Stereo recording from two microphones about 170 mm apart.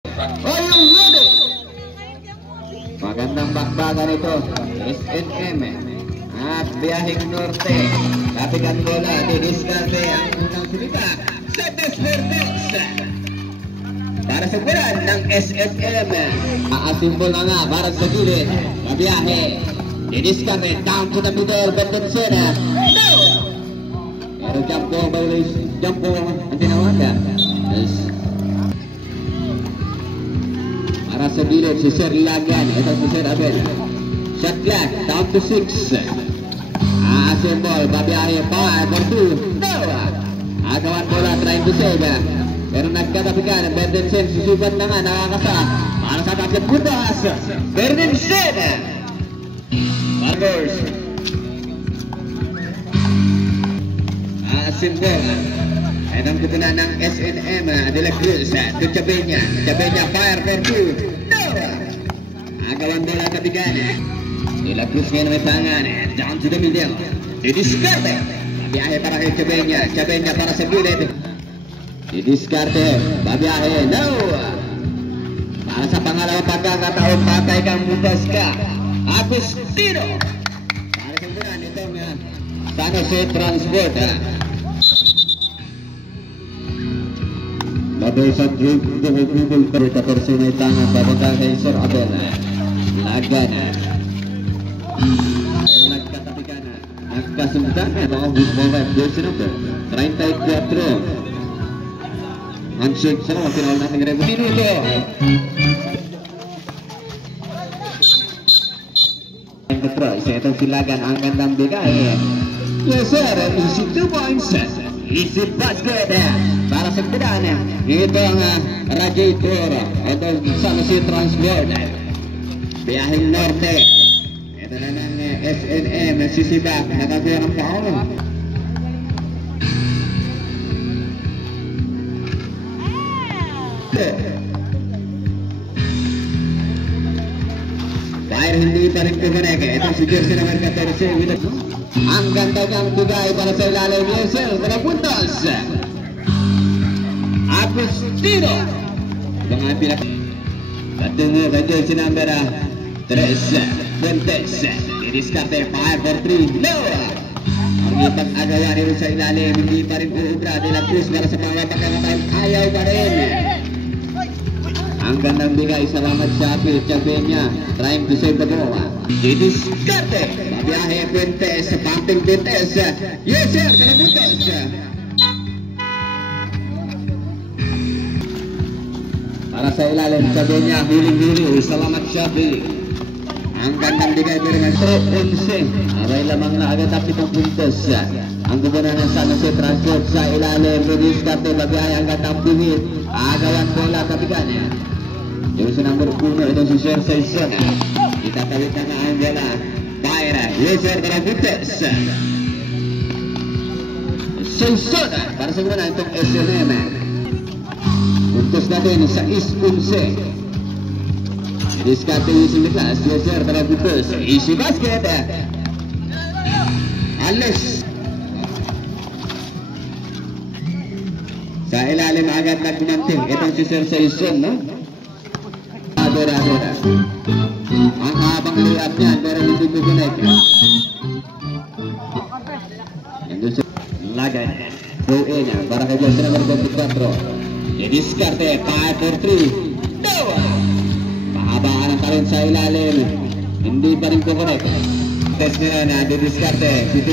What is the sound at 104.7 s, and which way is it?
Speech, 40° left (ahead or behind).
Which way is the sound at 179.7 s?
30° right (ahead or behind).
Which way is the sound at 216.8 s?
45° left (ahead or behind).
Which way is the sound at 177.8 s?
45° left (ahead or behind).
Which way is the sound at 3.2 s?
5° left (ahead or behind).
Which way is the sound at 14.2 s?
60° left (ahead or behind).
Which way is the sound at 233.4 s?
25° right (ahead or behind).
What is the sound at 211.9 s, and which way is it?
Music, 25° right (ahead or behind).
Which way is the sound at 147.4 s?
20° left (ahead or behind).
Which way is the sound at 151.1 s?
45° left (ahead or behind).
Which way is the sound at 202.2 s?
40° left (ahead or behind).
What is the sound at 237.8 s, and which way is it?
Speech, 40° right (ahead or behind).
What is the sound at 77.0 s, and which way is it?
Music, 10° right (ahead or behind).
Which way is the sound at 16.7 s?
25° right (ahead or behind).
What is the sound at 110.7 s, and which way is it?
Music, 15° right (ahead or behind).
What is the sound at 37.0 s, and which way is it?
Music, 25° right (ahead or behind).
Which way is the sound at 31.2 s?
30° right (ahead or behind).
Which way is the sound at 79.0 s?
35° left (ahead or behind).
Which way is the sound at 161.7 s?
55° left (ahead or behind).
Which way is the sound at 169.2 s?
40° left (ahead or behind).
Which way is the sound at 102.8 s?
Centre (ahead or behind).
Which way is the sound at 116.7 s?
5° left (ahead or behind).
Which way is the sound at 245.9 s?
55° left (ahead or behind).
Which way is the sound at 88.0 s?
15° left (ahead or behind).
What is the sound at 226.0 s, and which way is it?
Music, 20° right (ahead or behind).